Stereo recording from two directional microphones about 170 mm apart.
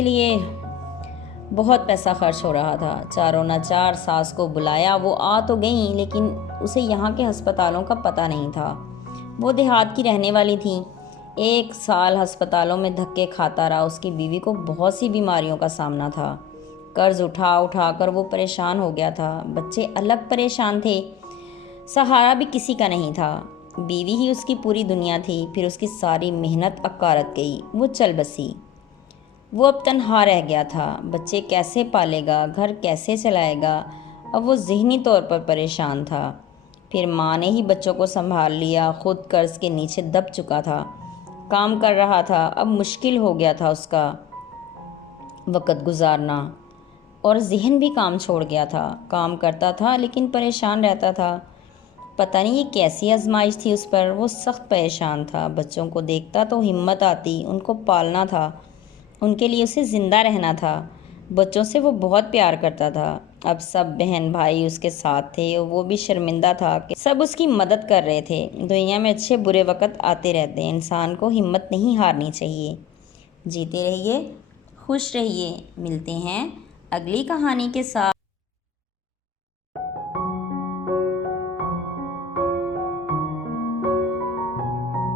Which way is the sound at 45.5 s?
30° left (ahead or behind).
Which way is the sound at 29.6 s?
25° left (ahead or behind).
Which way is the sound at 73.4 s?
25° left (ahead or behind).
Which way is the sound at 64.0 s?
35° left (ahead or behind).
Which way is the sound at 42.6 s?
30° left (ahead or behind).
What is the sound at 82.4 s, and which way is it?
Music, centre (ahead or behind).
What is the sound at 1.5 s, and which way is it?
A woman's voice, 35° left (ahead or behind).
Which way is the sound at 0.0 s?
35° left (ahead or behind).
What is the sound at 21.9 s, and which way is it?
Speech, 30° left (ahead or behind).